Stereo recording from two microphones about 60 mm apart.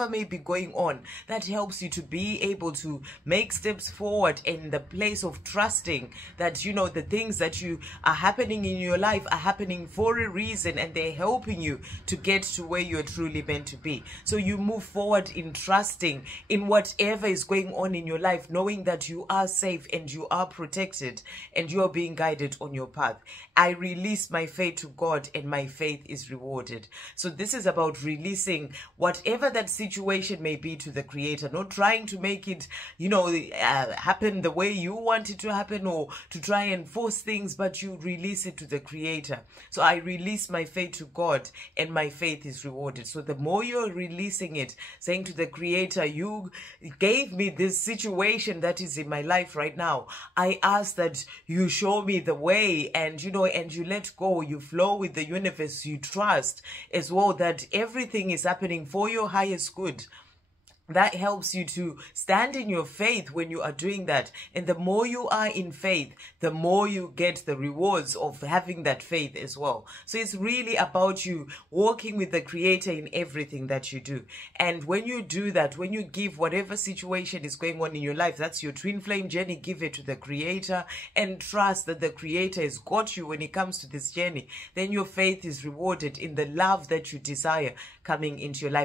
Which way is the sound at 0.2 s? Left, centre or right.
Centre.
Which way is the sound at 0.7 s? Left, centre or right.
Right.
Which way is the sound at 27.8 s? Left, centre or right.
Right.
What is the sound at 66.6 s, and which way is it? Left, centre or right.
Speech, right.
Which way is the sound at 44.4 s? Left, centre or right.
Right.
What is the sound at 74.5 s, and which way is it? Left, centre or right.
Speech, right.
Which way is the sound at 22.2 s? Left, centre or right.
Right.